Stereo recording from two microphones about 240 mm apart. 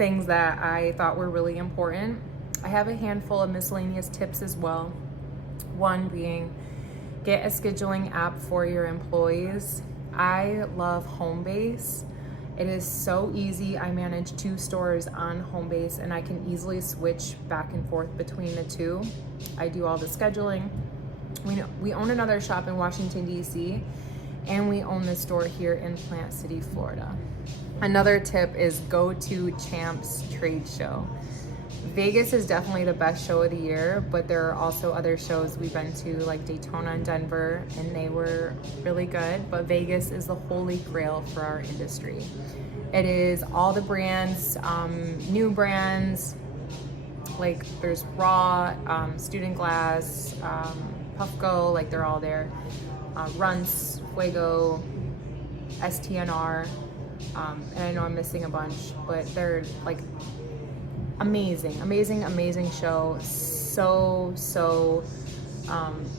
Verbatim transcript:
things that I thought were really important. I have a handful of miscellaneous tips as well. One being, get a scheduling app for your employees. I love Homebase. It is so easy. I manage two stores on Homebase and I can easily switch back and forth between the two. I do all the scheduling. We know, we own another shop in Washington, D C, and we own the store here in Plant City, Florida. Another tip is go to Champs Trade Show. Vegas is definitely the best show of the year, but there are also other shows we've been to, like Daytona and Denver, and they were really good. But Vegas is the holy grail for our industry. It is all the brands, um, new brands, like there's Raw, um, Student Glass, um, Puffco, like they're all there. Uh, Runts, Fuego, S T N R, um, and I know I'm missing a bunch, but they're like amazing, amazing, amazing show. So, so um,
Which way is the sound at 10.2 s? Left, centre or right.
Centre.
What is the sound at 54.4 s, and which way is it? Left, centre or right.
Speech, right.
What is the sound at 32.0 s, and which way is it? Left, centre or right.
A woman's voice, centre.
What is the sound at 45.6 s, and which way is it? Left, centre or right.
Speech, centre.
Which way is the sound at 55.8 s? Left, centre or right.
Centre.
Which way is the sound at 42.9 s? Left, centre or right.
Centre.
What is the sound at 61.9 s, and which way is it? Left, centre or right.
Speech, centre.